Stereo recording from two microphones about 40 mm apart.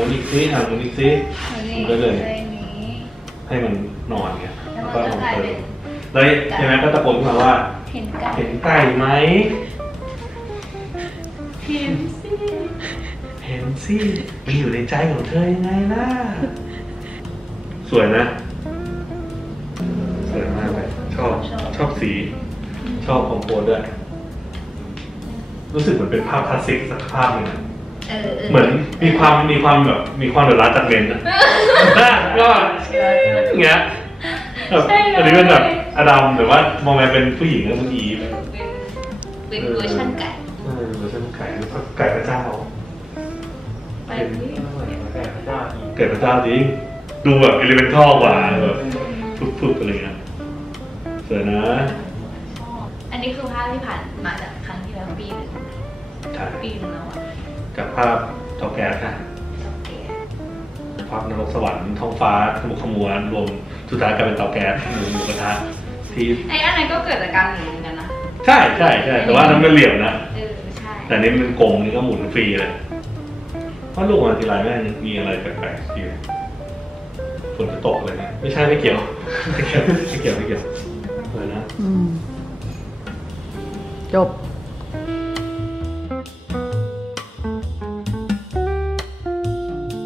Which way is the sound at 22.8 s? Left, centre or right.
Centre.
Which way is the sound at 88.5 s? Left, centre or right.
Centre.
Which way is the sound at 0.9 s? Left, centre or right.
Centre.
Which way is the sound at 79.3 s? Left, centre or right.
Centre.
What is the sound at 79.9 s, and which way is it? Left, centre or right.
A man's voice, right.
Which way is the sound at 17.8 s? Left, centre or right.
Centre.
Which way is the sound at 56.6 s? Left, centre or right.
Centre.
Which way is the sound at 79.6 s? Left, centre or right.
Centre.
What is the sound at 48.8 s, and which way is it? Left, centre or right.
Music, centre.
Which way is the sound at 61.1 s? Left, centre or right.
Centre.